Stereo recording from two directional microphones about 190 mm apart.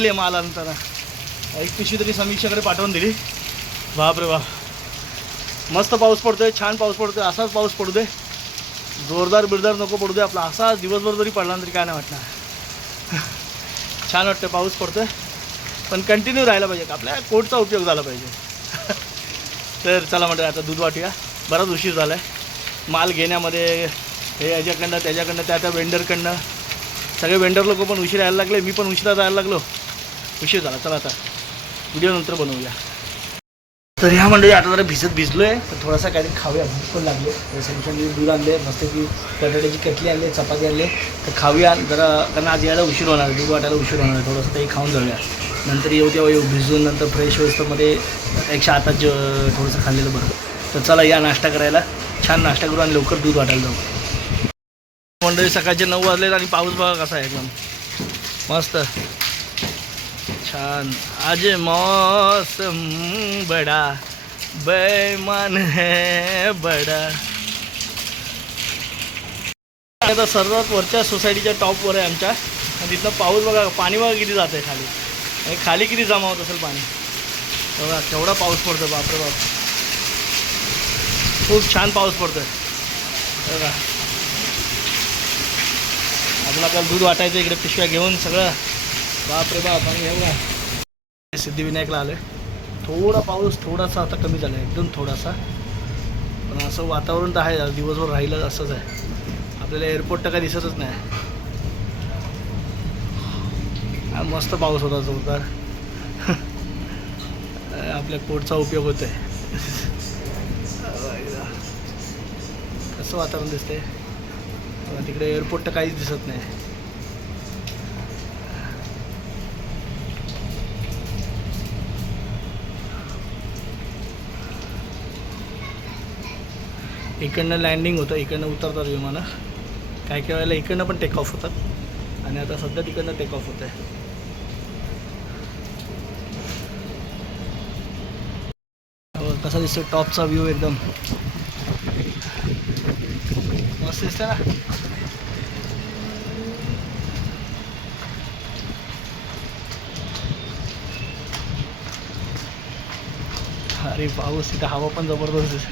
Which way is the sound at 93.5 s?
10° right (ahead or behind).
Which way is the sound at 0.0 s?
Centre (ahead or behind).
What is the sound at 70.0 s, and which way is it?
Speech, 5° right (ahead or behind).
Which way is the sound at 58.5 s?
Centre (ahead or behind).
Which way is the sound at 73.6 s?
Centre (ahead or behind).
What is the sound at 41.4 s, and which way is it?
Speech, 10° left (ahead or behind).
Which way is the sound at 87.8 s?
Centre (ahead or behind).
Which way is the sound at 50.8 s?
5° left (ahead or behind).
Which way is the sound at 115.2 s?
Centre (ahead or behind).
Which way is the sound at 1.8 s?
20° right (ahead or behind).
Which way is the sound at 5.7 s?
10° left (ahead or behind).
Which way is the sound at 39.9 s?
25° right (ahead or behind).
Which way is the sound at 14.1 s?
Centre (ahead or behind).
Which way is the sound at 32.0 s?
5° left (ahead or behind).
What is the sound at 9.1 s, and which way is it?
Speech, 5° left (ahead or behind).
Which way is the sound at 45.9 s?
5° left (ahead or behind).